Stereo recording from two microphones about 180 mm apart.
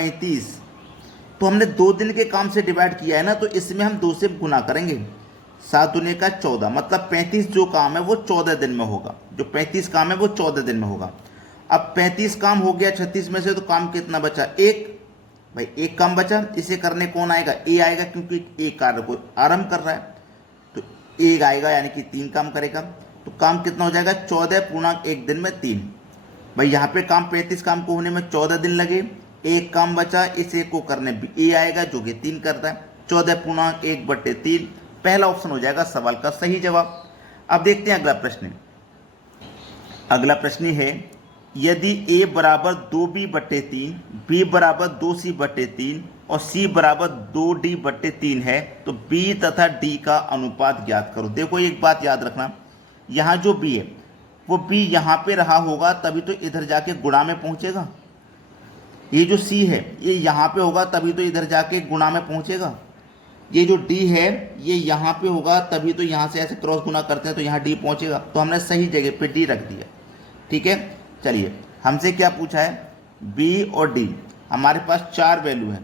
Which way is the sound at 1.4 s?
20° right (ahead or behind).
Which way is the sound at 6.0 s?
20° right (ahead or behind).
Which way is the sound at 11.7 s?
20° right (ahead or behind).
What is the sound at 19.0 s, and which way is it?
A man's voice, 20° right (ahead or behind).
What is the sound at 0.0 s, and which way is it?
A man's voice, 20° right (ahead or behind).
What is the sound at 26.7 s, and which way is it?
A man's voice, 20° right (ahead or behind).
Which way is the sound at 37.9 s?
15° right (ahead or behind).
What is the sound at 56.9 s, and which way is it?
Speech, 20° right (ahead or behind).